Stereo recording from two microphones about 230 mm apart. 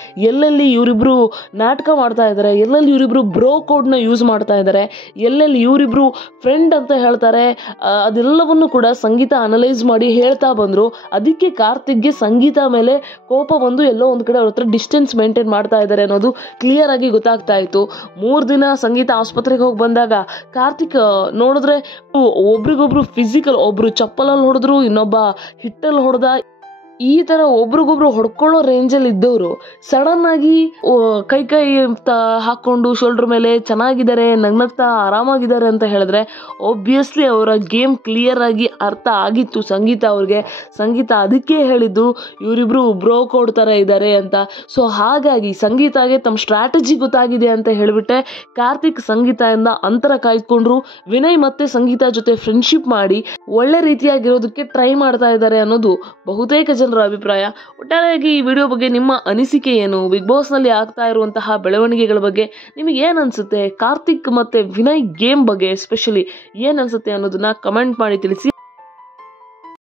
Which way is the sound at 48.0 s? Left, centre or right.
Centre.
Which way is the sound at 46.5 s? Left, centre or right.
Centre.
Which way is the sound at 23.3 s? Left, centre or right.
Left.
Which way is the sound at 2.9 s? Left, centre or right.
Left.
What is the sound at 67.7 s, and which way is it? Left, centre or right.
A woman's voice, centre.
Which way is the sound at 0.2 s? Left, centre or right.
Centre.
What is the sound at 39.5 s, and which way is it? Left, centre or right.
Speech, centre.